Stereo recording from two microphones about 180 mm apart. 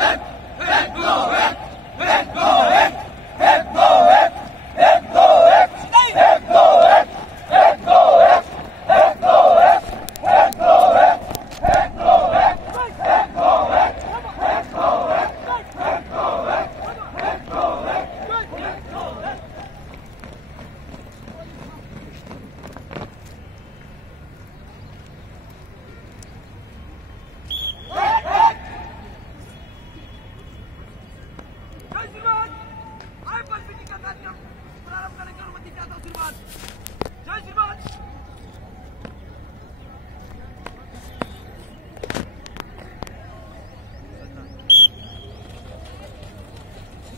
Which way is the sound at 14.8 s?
15° right (ahead or behind).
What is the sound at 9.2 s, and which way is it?
Battle cry, 5° right (ahead or behind).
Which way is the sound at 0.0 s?
25° right (ahead or behind).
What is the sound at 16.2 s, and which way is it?
Crowd, 20° right (ahead or behind).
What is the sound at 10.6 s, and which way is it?
Battle cry, 15° right (ahead or behind).